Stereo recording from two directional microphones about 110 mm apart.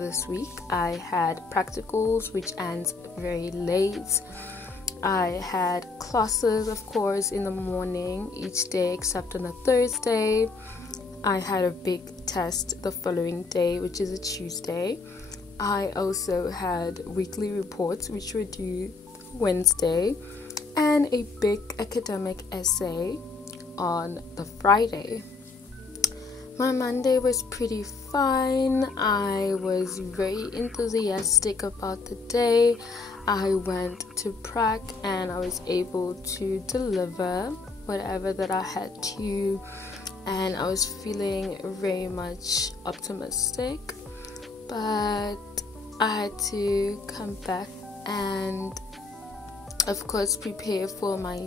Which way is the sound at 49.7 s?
30° left (ahead or behind).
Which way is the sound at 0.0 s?
25° left (ahead or behind).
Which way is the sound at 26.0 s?
30° left (ahead or behind).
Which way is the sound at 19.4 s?
35° left (ahead or behind).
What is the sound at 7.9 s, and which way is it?
A woman's voice, 30° left (ahead or behind).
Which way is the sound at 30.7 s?
30° left (ahead or behind).